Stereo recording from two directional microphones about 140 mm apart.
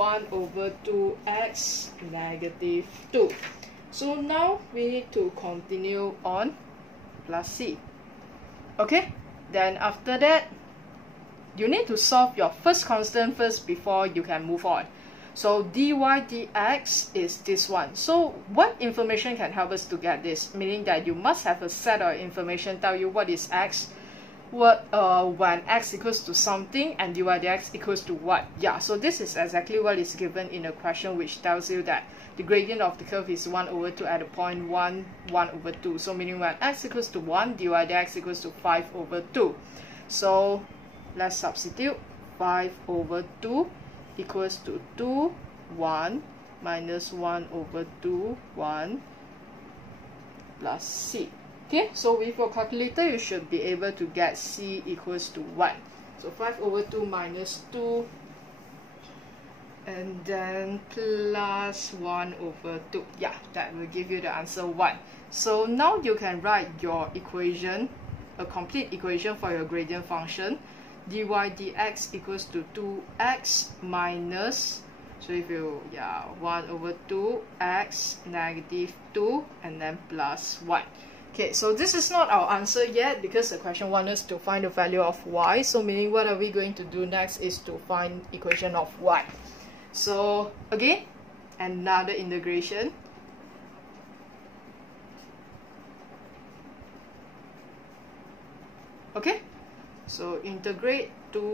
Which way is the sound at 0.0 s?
45° right (ahead or behind).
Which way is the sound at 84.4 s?
25° right (ahead or behind).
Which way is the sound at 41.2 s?
15° right (ahead or behind).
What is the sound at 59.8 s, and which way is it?
Speech, 10° right (ahead or behind).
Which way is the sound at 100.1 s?
15° right (ahead or behind).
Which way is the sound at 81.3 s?
20° right (ahead or behind).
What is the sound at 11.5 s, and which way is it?
A woman's voice, 10° right (ahead or behind).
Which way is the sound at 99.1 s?
15° right (ahead or behind).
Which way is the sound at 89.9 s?
10° right (ahead or behind).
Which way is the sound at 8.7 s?
15° right (ahead or behind).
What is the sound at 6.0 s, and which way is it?
A woman's voice, 15° right (ahead or behind).